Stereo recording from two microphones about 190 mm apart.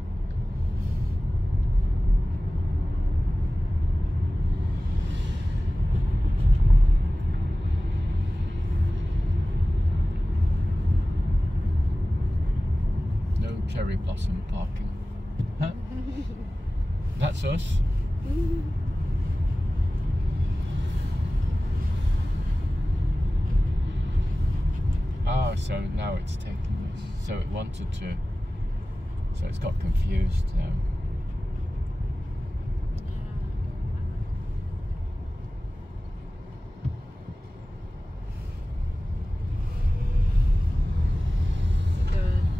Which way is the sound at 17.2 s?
65° right (ahead or behind).